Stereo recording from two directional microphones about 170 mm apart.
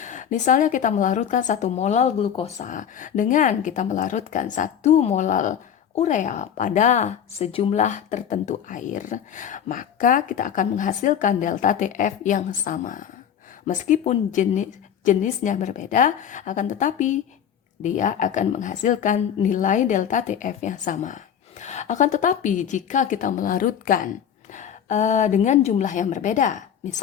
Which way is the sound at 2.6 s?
50° left (ahead or behind).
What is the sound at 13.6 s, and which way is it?
A woman's voice, 45° left (ahead or behind).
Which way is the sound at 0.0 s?
50° left (ahead or behind).